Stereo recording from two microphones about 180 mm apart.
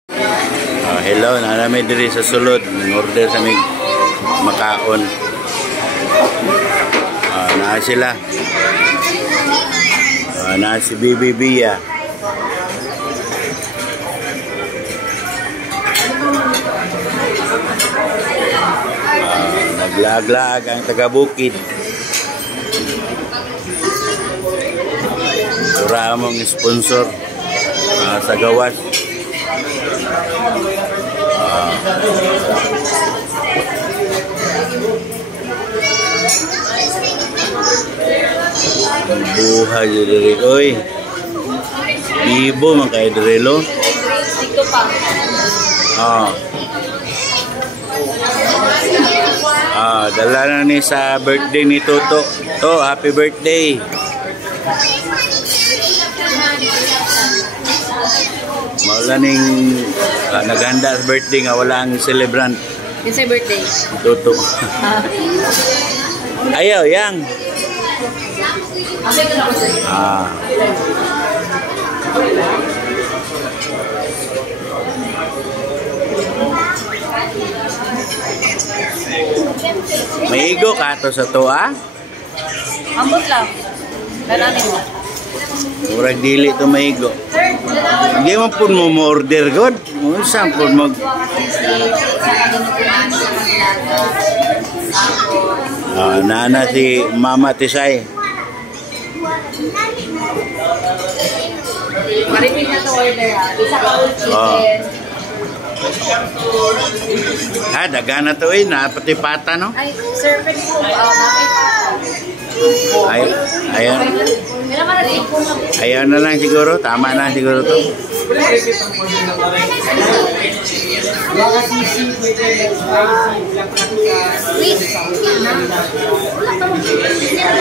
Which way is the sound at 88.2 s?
Centre (ahead or behind).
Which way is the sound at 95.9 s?
Centre (ahead or behind).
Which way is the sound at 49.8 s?
Centre (ahead or behind).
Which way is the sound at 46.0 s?
10° left (ahead or behind).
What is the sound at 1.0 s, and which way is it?
Speech, centre (ahead or behind).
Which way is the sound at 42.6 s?
Centre (ahead or behind).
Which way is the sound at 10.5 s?
10° left (ahead or behind).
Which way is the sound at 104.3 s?
5° left (ahead or behind).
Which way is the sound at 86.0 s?
5° left (ahead or behind).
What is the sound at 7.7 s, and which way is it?
Speech, centre (ahead or behind).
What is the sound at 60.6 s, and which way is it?
Speech, 5° right (ahead or behind).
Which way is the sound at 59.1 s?
Centre (ahead or behind).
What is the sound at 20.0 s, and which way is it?
Speech, 15° left (ahead or behind).